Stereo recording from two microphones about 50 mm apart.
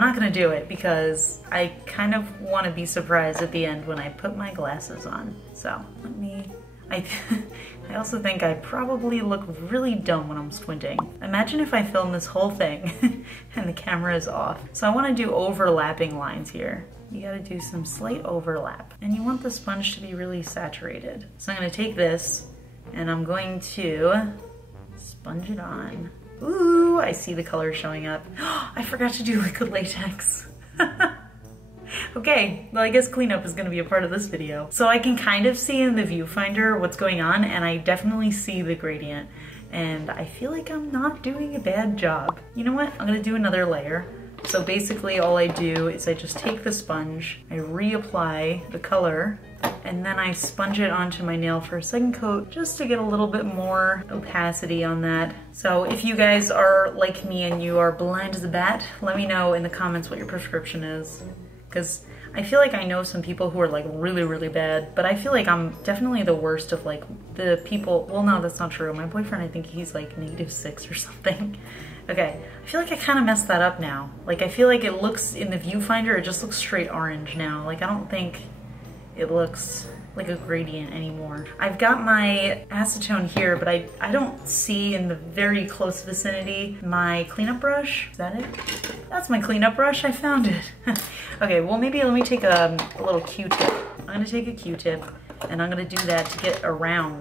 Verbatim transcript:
I'm not gonna do it because I kind of want to be surprised at the end when I put my glasses on. So let me, I, I also think I probably look really dumb when I'm squinting. Imagine if I film this whole thing and the camera is off. So I want to do overlapping lines here. You gotta do some slight overlap. And you want the sponge to be really saturated. So I'm gonna take this and I'm going to sponge it on. Ooh, I see the color showing up. I forgot to do liquid latex. Okay, well I guess cleanup is gonna be a part of this video. So I can kind of see in the viewfinder what's going on, and I definitely see the gradient. And I feel like I'm not doing a bad job. You know what, I'm gonna do another layer. So basically all I do is I just take the sponge, I reapply the color, and then I sponge it onto my nail for a second coat just to get a little bit more opacity on that. So if you guys are like me and you are blind as a bat, let me know in the comments what your prescription is. Because I feel like I know some people who are like really, really bad, but I feel like I'm definitely the worst of like the people, well no, that's not true. My boyfriend, I think he's like negative six or something. Okay, I feel like I kind of messed that up now. Like I feel like it looks, in the viewfinder, it just looks straight orange now. Like I don't think it looks like a gradient anymore. I've got my acetone here, but I, I don't see in the very close vicinity my cleanup brush. Is that it? That's my cleanup brush, I found it. Okay, well maybe let me take a, a little Q-tip. I'm gonna take a Q-tip and I'm gonna do that to get around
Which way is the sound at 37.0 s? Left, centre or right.
Left.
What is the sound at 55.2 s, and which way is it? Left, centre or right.
Speech, left.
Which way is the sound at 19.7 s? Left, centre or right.
Centre.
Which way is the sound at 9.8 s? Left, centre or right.
Left.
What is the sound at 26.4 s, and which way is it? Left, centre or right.
A woman's voice, left.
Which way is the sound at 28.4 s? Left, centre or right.
Left.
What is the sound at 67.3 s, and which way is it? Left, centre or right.
A woman's voice, left.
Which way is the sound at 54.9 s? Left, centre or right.
Centre.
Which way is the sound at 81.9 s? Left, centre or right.
Left.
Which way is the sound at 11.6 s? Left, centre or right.
Left.